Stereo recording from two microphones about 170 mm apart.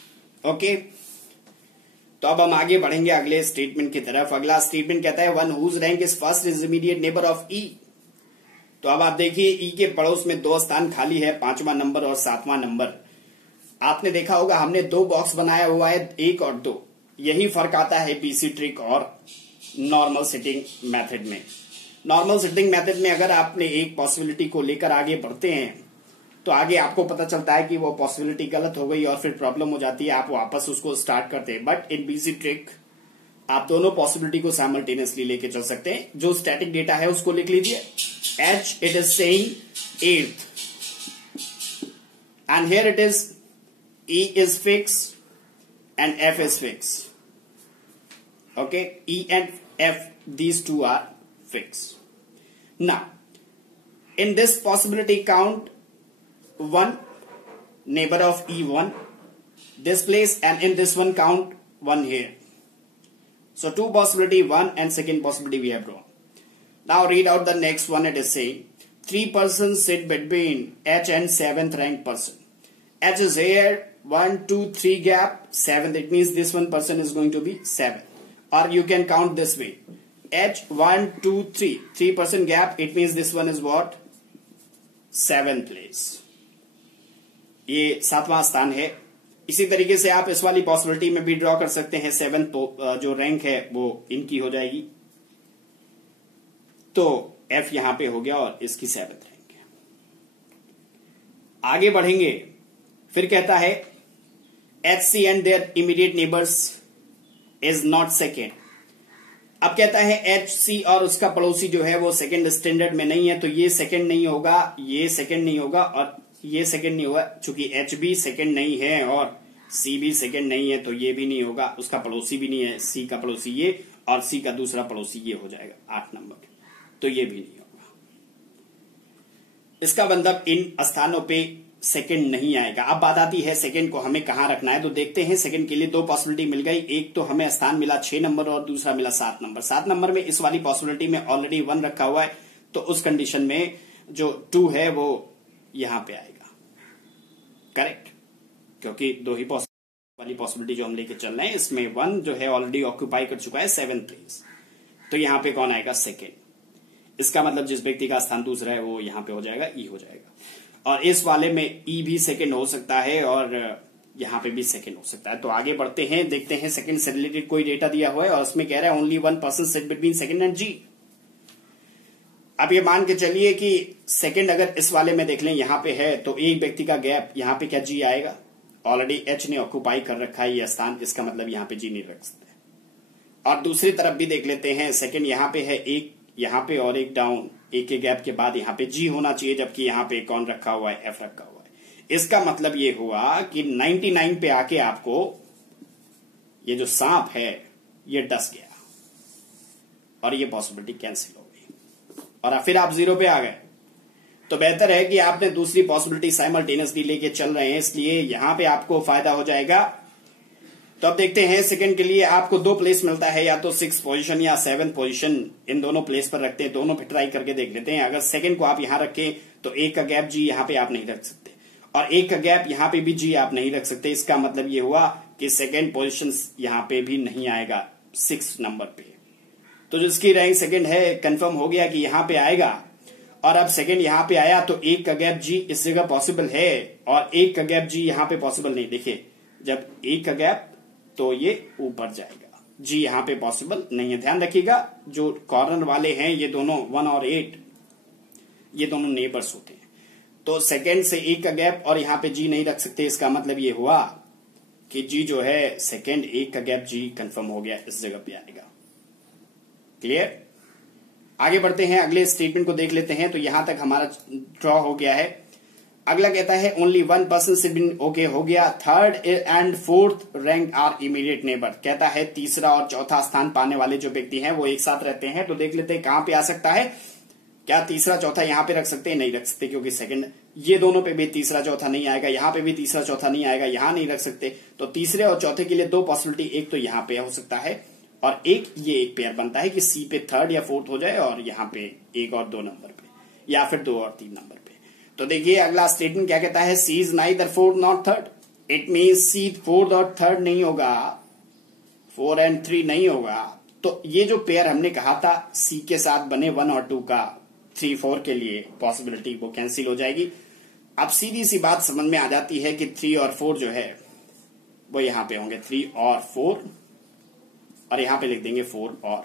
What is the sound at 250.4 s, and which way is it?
Speech, 45° left (ahead or behind).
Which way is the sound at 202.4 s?
45° left (ahead or behind).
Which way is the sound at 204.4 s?
45° left (ahead or behind).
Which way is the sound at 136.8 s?
40° left (ahead or behind).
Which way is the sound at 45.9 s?
45° left (ahead or behind).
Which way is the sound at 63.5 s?
45° left (ahead or behind).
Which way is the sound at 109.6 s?
45° left (ahead or behind).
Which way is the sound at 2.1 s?
45° left (ahead or behind).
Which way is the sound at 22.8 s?
45° left (ahead or behind).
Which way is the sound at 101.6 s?
45° left (ahead or behind).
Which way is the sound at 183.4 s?
45° left (ahead or behind).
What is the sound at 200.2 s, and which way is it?
Speech, 45° left (ahead or behind).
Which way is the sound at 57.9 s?
45° left (ahead or behind).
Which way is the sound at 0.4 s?
45° left (ahead or behind).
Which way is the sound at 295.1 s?
40° left (ahead or behind).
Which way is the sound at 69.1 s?
45° left (ahead or behind).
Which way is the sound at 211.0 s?
45° left (ahead or behind).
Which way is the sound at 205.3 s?
45° left (ahead or behind).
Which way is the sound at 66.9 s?
45° left (ahead or behind).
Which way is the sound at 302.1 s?
45° left (ahead or behind).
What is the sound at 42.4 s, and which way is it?
Speech, 45° left (ahead or behind).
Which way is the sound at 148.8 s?
40° left (ahead or behind).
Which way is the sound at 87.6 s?
45° left (ahead or behind).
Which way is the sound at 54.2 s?
45° left (ahead or behind).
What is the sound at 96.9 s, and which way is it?
Speech, 40° left (ahead or behind).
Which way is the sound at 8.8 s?
45° left (ahead or behind).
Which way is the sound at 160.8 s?
40° left (ahead or behind).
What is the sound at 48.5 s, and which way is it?
Speech, 45° left (ahead or behind).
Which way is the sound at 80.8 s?
45° left (ahead or behind).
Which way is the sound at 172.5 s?
45° left (ahead or behind).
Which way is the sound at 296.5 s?
45° left (ahead or behind).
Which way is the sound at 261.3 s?
45° left (ahead or behind).